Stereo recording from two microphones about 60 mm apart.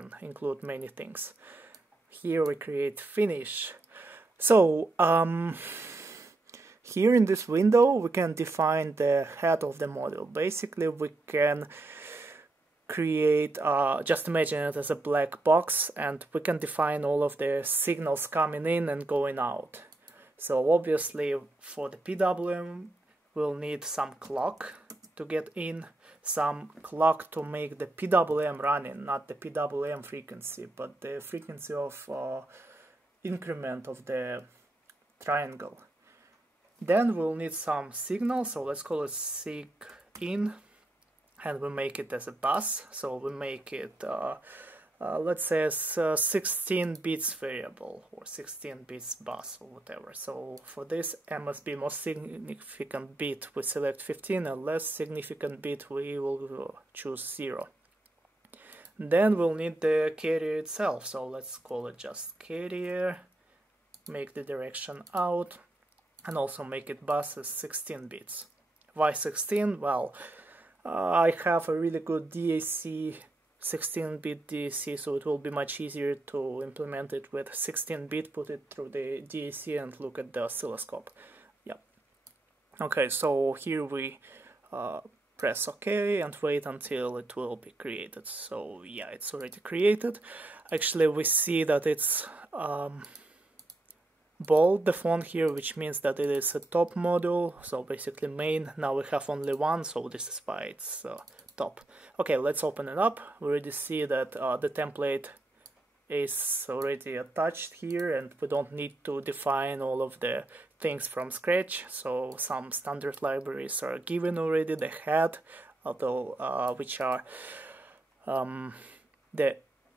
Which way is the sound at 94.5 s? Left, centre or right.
Right.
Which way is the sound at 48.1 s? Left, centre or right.
Centre.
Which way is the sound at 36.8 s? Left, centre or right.
Right.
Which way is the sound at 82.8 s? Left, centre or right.
Right.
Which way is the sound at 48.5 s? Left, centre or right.
Centre.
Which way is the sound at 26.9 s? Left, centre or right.
Right.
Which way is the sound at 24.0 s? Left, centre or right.
Centre.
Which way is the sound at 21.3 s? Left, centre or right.
Centre.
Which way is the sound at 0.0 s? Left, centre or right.
Right.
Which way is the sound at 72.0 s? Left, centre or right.
Right.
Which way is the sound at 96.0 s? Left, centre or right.
Right.